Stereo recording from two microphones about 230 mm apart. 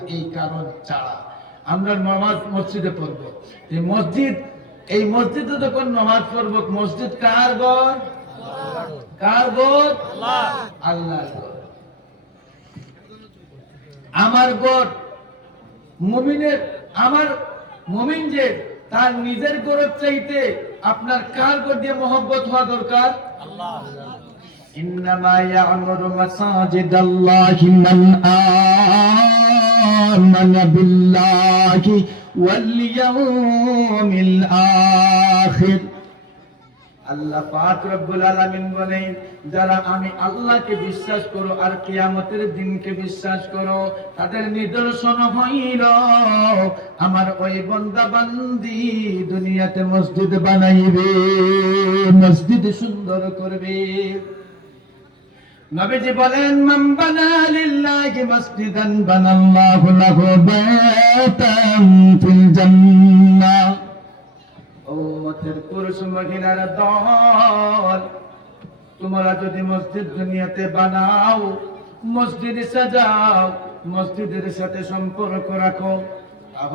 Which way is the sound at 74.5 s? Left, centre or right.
Right.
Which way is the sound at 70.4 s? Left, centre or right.
Right.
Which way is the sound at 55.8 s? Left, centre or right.
Right.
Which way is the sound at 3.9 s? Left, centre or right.
Right.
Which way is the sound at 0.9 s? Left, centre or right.
Right.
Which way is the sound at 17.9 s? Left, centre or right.
Right.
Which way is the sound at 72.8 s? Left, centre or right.
Right.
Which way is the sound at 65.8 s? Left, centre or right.
Right.